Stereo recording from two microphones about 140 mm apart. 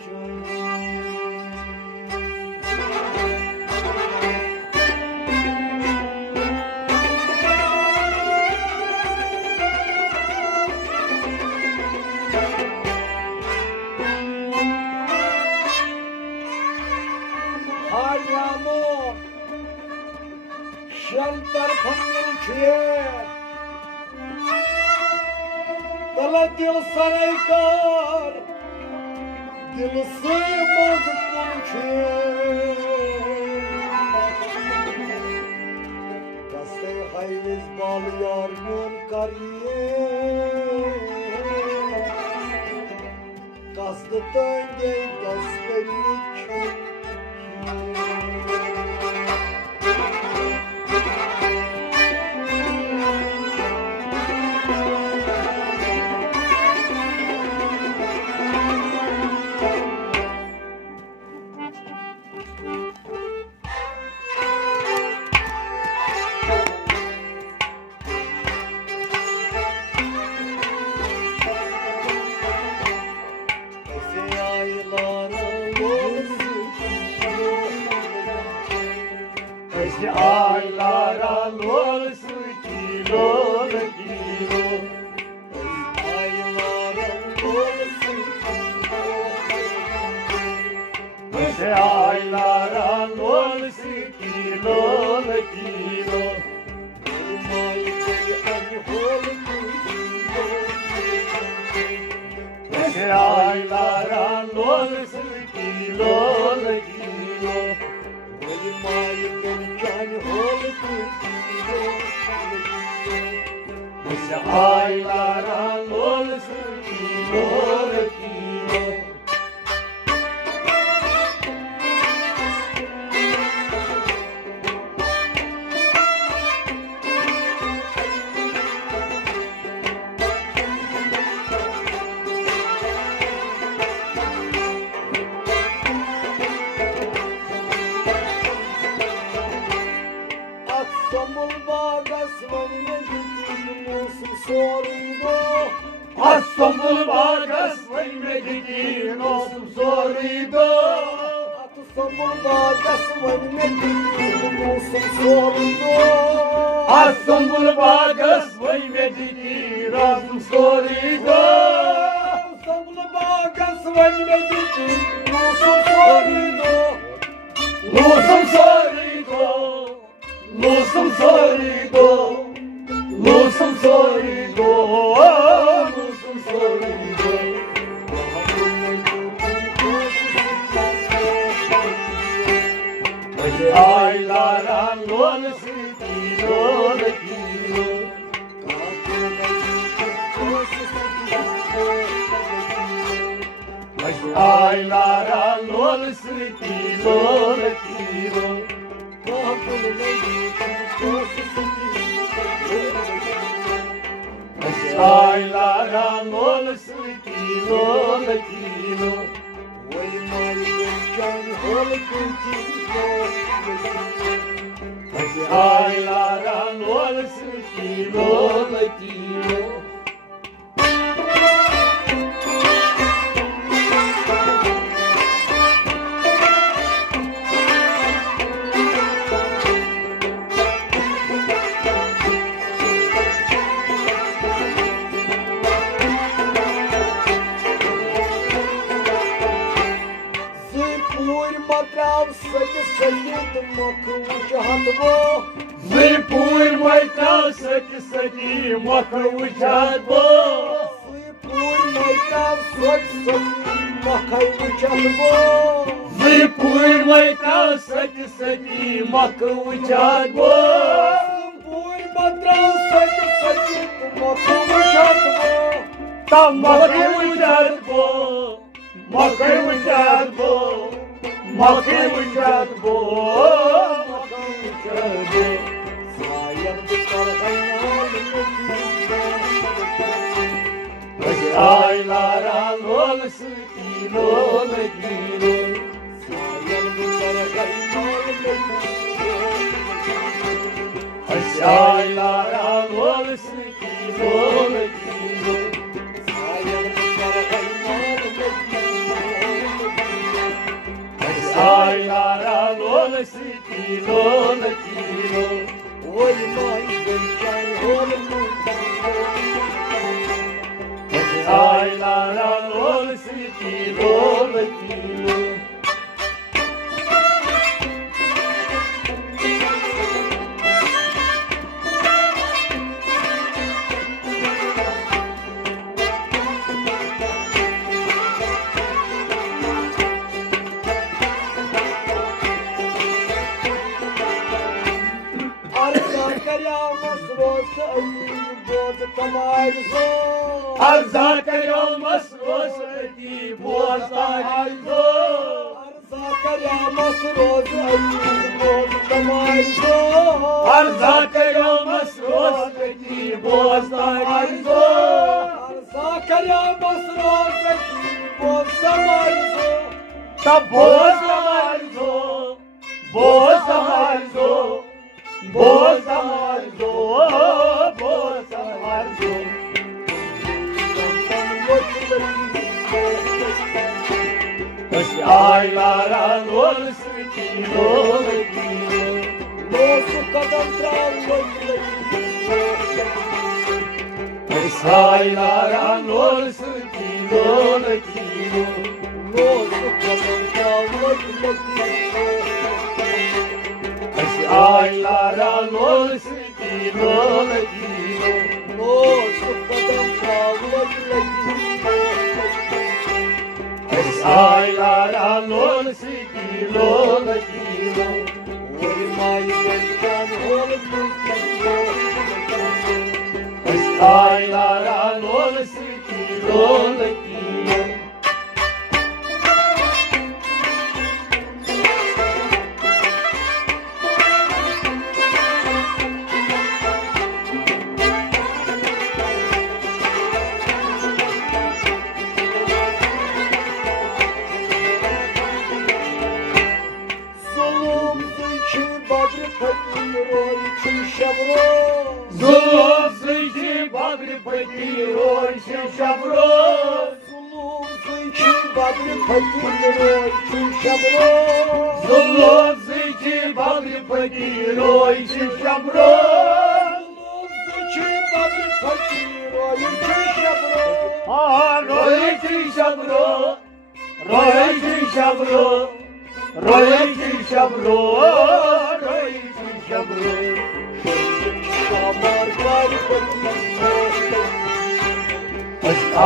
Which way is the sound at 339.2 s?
50° left (ahead or behind).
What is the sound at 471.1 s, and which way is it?
Music, 50° left (ahead or behind).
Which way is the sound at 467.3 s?
20° left (ahead or behind).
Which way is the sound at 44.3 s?
65° left (ahead or behind).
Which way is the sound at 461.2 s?
35° left (ahead or behind).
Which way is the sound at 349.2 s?
40° left (ahead or behind).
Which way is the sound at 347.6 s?
50° left (ahead or behind).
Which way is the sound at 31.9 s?
60° left (ahead or behind).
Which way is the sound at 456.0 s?
25° right (ahead or behind).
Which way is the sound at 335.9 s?
25° right (ahead or behind).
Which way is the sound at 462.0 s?
25° right (ahead or behind).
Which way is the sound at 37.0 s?
60° left (ahead or behind).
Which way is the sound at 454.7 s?
25° right (ahead or behind).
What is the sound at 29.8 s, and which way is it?
Speech, 60° left (ahead or behind).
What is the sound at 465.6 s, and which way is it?
A man's voice, 20° right (ahead or behind).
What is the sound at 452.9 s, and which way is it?
Music, 25° right (ahead or behind).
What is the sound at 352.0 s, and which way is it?
Chant, 20° right (ahead or behind).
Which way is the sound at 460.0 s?
50° left (ahead or behind).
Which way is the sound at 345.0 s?
25° right (ahead or behind).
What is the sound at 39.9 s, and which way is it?
Music, 60° left (ahead or behind).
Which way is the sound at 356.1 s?
55° left (ahead or behind).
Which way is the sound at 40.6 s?
50° left (ahead or behind).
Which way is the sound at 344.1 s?
25° right (ahead or behind).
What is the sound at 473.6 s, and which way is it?
Violin, 40° left (ahead or behind).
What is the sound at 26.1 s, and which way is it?
Speech, 60° left (ahead or behind).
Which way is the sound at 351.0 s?
25° right (ahead or behind).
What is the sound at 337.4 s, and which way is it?
Violin, 55° left (ahead or behind).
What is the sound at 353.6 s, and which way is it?
Choir, 20° right (ahead or behind).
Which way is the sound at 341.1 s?
25° right (ahead or behind).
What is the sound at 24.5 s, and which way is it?
Music, 50° left (ahead or behind).